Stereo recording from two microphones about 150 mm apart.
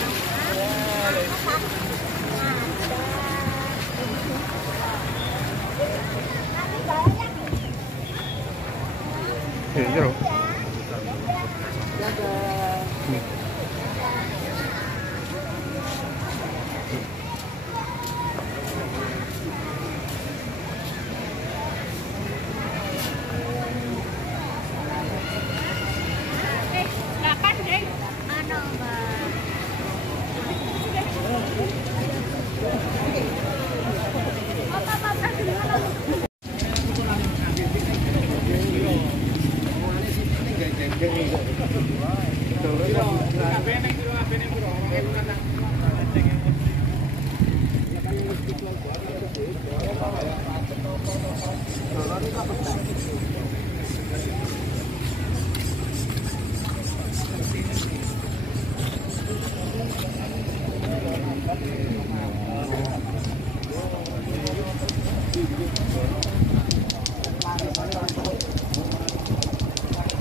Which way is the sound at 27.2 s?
55° right (ahead or behind).